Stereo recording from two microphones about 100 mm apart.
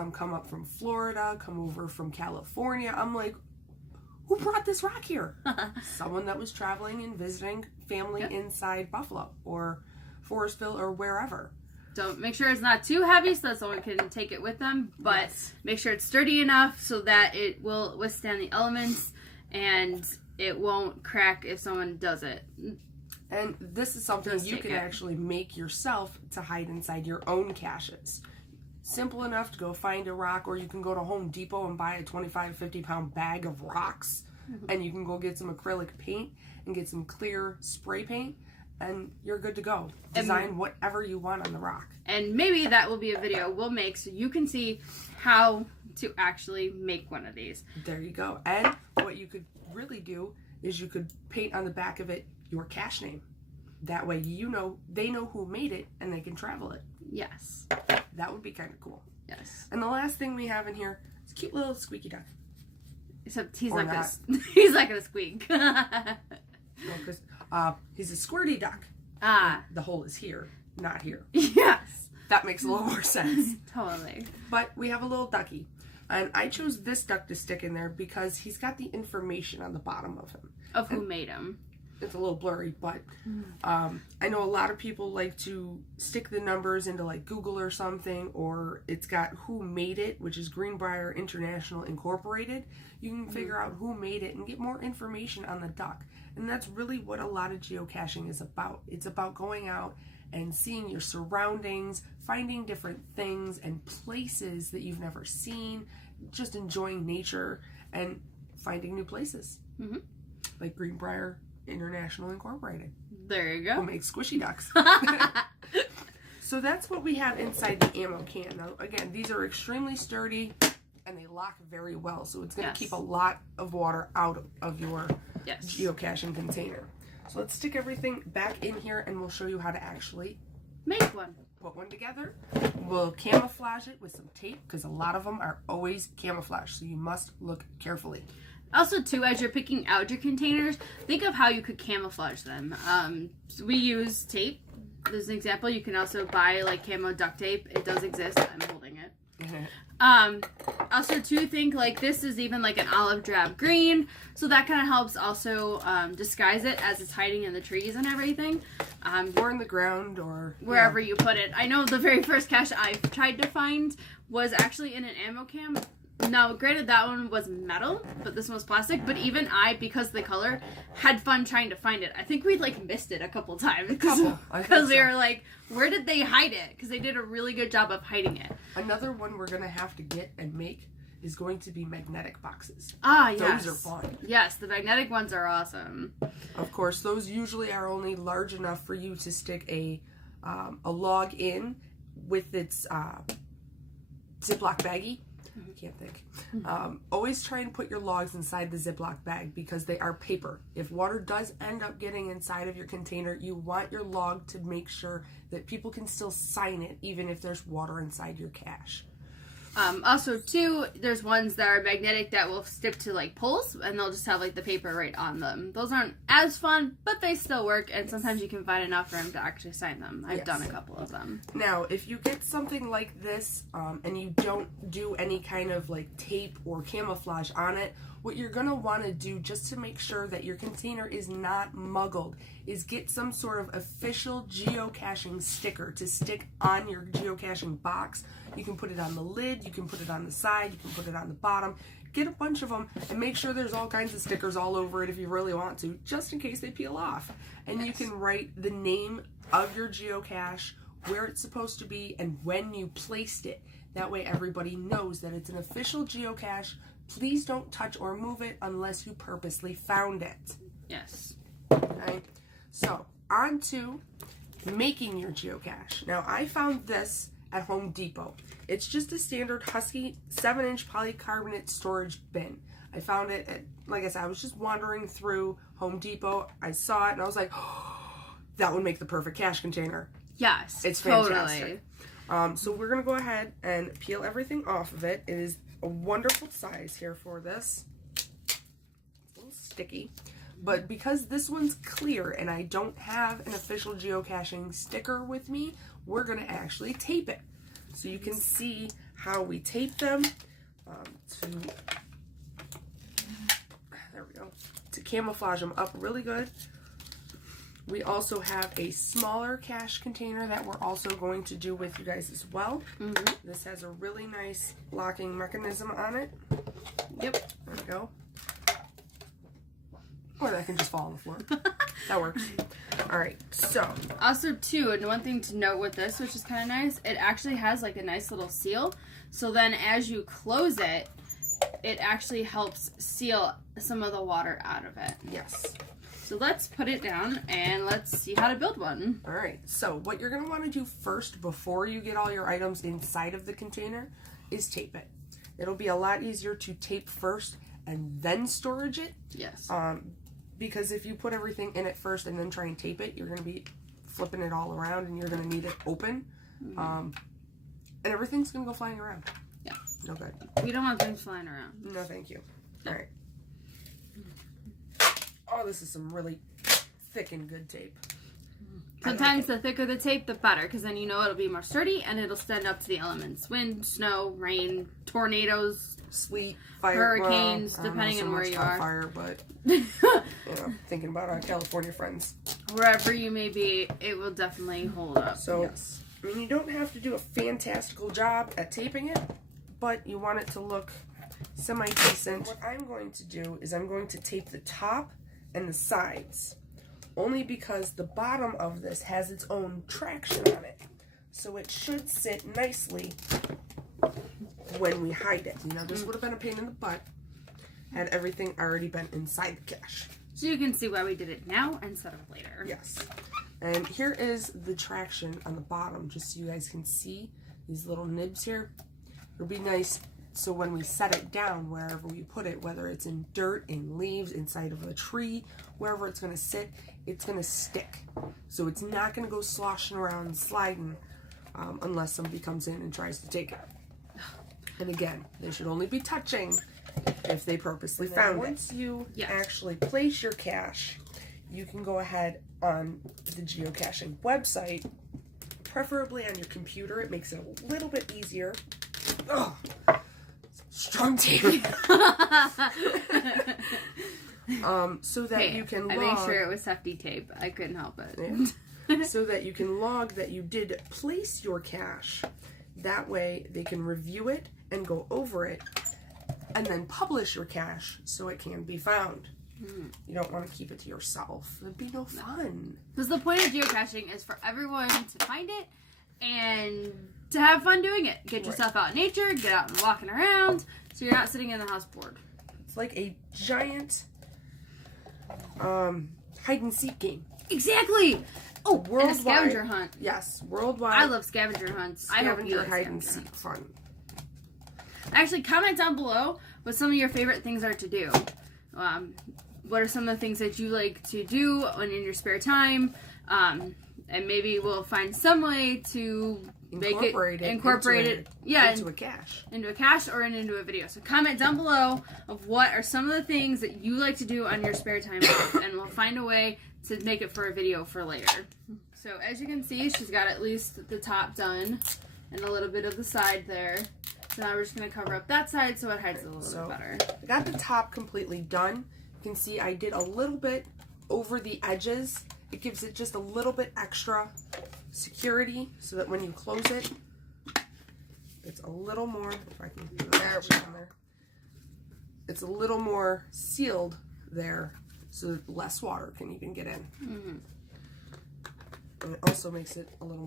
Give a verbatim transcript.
um, come up from Florida, come over from California. I'm like, who brought this rock here? Someone that was traveling and visiting family yep. inside Buffalo or Forestville or wherever. So make sure it's not too heavy so that someone can take it with them, but yes. make sure it's sturdy enough so that it will withstand the elements and it won't crack if someone does it. And this is something you can it. actually make yourself to hide inside your own caches. Simple enough to go find a rock, or you can go to Home Depot and buy a twenty-five, fifty pound bag of rocks, mm-hmm. and you can go get some acrylic paint and get some clear spray paint, and you're good to go. Design and, whatever you want on the rock. And maybe that will be a video we'll make so you can see how to actually make one of these. There you go. And what you could really do is you could paint on the back of it your cache name. That way you know, they know who made it and they can travel it. Yes. That would be kind of cool. Yes. And the last thing we have in here is a cute little squeaky duck. Except he's or not gonna, he's not gonna squeak. No, because uh, he's a squirty duck. Ah. The hole is here, not here. Yes. That makes a little more sense. Totally. But we have a little ducky. And I chose this duck to stick in there because he's got the information on the bottom of him. Of who and made him. It's a little blurry, but um, I know a lot of people like to stick the numbers into like Google or something, or it's got who made it, which is Greenbrier International Incorporated. You can figure out who made it and get more information on the duck. And that's really what a lot of geocaching is about. It's about going out and seeing your surroundings, finding different things and places that you've never seen, just enjoying nature and finding new places. Mm-hmm. Like Greenbrier International Incorporated. There you go. Who makes squishy ducks. So that's what we have inside the ammo can. Now, again, these are extremely sturdy and they lock very well, so it's going to yes. keep a lot of water out of your yes. geocaching container. So let's stick everything back in here and we'll show you how to actually make one. Put one together. We'll camouflage it with some tape because a lot of them are always camouflaged, so you must look carefully. Also, too, as you're picking out your containers, think of how you could camouflage them. Um, so we use tape. As an example, you can also buy, like, camo duct tape. It does exist. I'm holding it. Mm-hmm. Um, also, too, think, like, this is even, like, an olive drab green. So that kind of helps also um, disguise it as it's hiding in the trees and everything. Um, or in the ground or... Wherever yeah. you put it. I know the very first cache I tried to find was actually in an ammo can. Now, granted, that one was metal, but this one was plastic. But even I, because of the color, had fun trying to find it. I think we, like, missed it a couple times. Because so. we were like, where did they hide it? Because they did a really good job of hiding it. Another one we're going to have to get and make is going to be magnetic boxes. Ah, yes. Those are fun. Yes, the magnetic ones are awesome. Of course, those usually are only large enough for you to stick a, um, a log in with its uh, Ziploc baggie. I can't think. Um, always try and put your logs inside the Ziploc bag because they are paper. If water does end up getting inside of your container, you want your log to make sure that people can still sign it even if there's water inside your cache. Um, also, too, there's ones that are magnetic that will stick to, like, poles, and they'll just have, like, the paper right on them. Those aren't as fun, but they still work, and yes. sometimes you can find enough room to actually sign them. I've yes. done a couple of them. Now, if you get something like this, um, and you don't do any kind of, like, tape or camouflage on it, what you're going to want to do, just to make sure that your container is not muggled, is get some sort of official geocaching sticker to stick on your geocaching box. You can put it on the lid, you can put it on the side, you can put it on the bottom. Get a bunch of them and make sure there's all kinds of stickers all over it if you really want to, just in case they peel off. And yes. you can write the name of your geocache, where it's supposed to be, and when you placed it. That way everybody knows that it's an official geocache. Please don't touch or move it unless you purposely found it. Yes. Okay. So, on to making your geocache. Now, I found this at Home Depot. It's just a standard Husky seven inch polycarbonate storage bin. I found it at, like I said, I was just wandering through Home Depot. I saw it and I was like, oh, that would make the perfect cache container. Yes, it's fantastic. Totally. Um, so we're going to go ahead and peel everything off of it. It is a wonderful size here for this. a little sticky. But because this one's clear and I don't have an official geocaching sticker with me, we're going to actually tape it. So you can see how we tape them um, to, there we go, to camouflage them up really good. We also have a smaller cache container that we're also going to do with you guys as well. Mm-hmm. This has a really nice locking mechanism on it. Yep. There we go. Or that can just fall on the floor. That works. Alright, so. Also, too, and one thing to note with this, which is kind of nice, it actually has like a nice little seal. So then as you close it, it actually helps seal some of the water out of it. Yes. So let's put it down and let's see how to build one. All right, so what you're gonna wanna do first before you get all your items inside of the container is tape it. It'll be a lot easier to tape first and then storage it. Yes. Um, because if you put everything in it first and then try and tape it, you're gonna be flipping it all around and you're gonna need it open. Mm-hmm. um, and everything's gonna go flying around. Yeah. No good. We don't want things flying around. No, thank you. No. All right. Oh, this is some really thick and good tape. Sometimes like the thicker the tape, the better, because then you know it'll be more sturdy and it'll stand up to the elements. Wind, snow, rain, tornadoes, sleet, fire, hurricanes, well, depending so on where you are. Fire, but you know, thinking about our California friends. Wherever you may be, it will definitely hold up. So, yes. I mean, you don't have to do a fantastical job at taping it, but you want it to look semi-decent. What I'm going to do is I'm going to tape the top and the sides, only because the bottom of this has its own traction on it, so it should sit nicely when we hide it. You know, this would have been a pain in the butt had everything already been inside the cache. So you can see why we did it now instead of later. Yes. And here is the traction on the bottom, just so you guys can see these little nibs here. It'll be nice so when we set it down, wherever we put it, whether it's in dirt, in leaves, inside of a tree, wherever it's going to sit, it's going to stick. So it's not going to go sloshing around and sliding um, unless somebody comes in and tries to take it. And again, they should only be touching if they purposely found it. Once you yes. actually place your cache, you can go ahead on the geocaching website, preferably on your computer. It makes it a little bit easier. Oh, strong tape. um, so that hey, you can log. I made sure it was hefty tape. I couldn't help it. Yeah. So that you can log that you did place your cache. That way they can review it and go over it and then publish your cache so it can be found. Mm. You don't want to keep it to yourself. It'd be no fun. Because the point of geocaching is for everyone to find it and to have fun doing it. Get yourself right. out in nature, get out and walking around, so you're not sitting in the house bored. It's like a giant um, hide and seek game. Exactly. Oh, worldwide. And a scavenger hunt. Yes, worldwide. I love scavenger hunts. Scavenger I hope you like hide and seek fun. Actually, comment down below what some of your favorite things are to do. Um, what are some of the things that you like to do when in your spare time? Um, and maybe we'll find some way to incorporate make it, it incorporate into it, a, yeah, into a cache, into a cache, or in, into a video. So comment down below of what are some of the things that you like to do on your spare time, and we'll find a way to make it for a video for later. So as you can see, she's got at least the top done and a little bit of the side there. So now we're just going to cover up that side so it hides a little so, bit better. I got the top completely done. You can see I did a little bit over the edges. It gives it just a little bit extra security so that when you close it, it's a little more, if I can put that there, it's a little more sealed there so that less water can even get in. Mm-hmm. And it also makes it a little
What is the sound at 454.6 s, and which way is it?
Speech, 25° left (ahead or behind).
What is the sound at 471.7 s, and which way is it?
Speech, 30° left (ahead or behind).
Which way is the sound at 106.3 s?
25° left (ahead or behind).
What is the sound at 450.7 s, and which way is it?
A woman's voice, 35° left (ahead or behind).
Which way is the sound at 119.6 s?
20° left (ahead or behind).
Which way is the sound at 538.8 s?
25° left (ahead or behind).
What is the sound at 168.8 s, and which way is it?
A woman's voice, 15° left (ahead or behind).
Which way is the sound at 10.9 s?
25° left (ahead or behind).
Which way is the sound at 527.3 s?
25° left (ahead or behind).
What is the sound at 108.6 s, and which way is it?
Speech, 25° left (ahead or behind).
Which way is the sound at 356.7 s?
25° left (ahead or behind).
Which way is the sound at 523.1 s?
20° left (ahead or behind).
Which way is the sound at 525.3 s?
20° left (ahead or behind).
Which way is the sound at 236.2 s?
25° left (ahead or behind).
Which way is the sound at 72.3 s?
20° left (ahead or behind).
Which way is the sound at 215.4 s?
15° left (ahead or behind).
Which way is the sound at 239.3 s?
25° left (ahead or behind).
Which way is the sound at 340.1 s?
35° left (ahead or behind).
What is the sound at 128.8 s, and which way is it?
Speech, 25° left (ahead or behind).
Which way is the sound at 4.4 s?
25° left (ahead or behind).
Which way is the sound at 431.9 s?
30° left (ahead or behind).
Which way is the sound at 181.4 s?
25° left (ahead or behind).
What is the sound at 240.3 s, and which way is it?
Speech, 25° left (ahead or behind).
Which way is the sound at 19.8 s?
15° left (ahead or behind).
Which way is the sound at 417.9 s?
35° left (ahead or behind).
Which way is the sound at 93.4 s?
25° left (ahead or behind).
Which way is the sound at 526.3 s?
25° left (ahead or behind).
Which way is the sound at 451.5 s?
15° left (ahead or behind).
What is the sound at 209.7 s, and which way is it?
A woman's voice, 10° left (ahead or behind).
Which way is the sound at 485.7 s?
25° left (ahead or behind).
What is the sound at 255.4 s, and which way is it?
Speech, 25° left (ahead or behind).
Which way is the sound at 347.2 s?
15° left (ahead or behind).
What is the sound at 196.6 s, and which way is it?
Speech, 20° left (ahead or behind).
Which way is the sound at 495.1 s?
20° left (ahead or behind).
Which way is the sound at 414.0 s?
30° left (ahead or behind).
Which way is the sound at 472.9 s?
20° left (ahead or behind).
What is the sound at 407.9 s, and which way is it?
Speech, 25° left (ahead or behind).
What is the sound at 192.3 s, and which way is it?
Speech, 20° left (ahead or behind).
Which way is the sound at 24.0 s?
20° left (ahead or behind).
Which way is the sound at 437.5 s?
25° left (ahead or behind).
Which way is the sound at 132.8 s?
20° left (ahead or behind).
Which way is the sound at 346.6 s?
30° left (ahead or behind).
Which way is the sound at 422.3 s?
35° left (ahead or behind).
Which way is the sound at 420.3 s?
35° left (ahead or behind).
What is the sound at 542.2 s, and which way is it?
Speech, 30° left (ahead or behind).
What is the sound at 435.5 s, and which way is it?
Speech, 35° left (ahead or behind).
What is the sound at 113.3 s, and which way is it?
A woman's voice, 10° left (ahead or behind).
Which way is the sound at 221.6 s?
20° left (ahead or behind).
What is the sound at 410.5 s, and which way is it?
Speech, 15° left (ahead or behind).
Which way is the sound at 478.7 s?
20° left (ahead or behind).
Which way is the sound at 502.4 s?
20° left (ahead or behind).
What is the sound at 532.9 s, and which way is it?
Speech, 35° left (ahead or behind).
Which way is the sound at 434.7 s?
30° left (ahead or behind).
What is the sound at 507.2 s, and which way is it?
A woman's voice, 30° left (ahead or behind).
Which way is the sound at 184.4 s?
15° left (ahead or behind).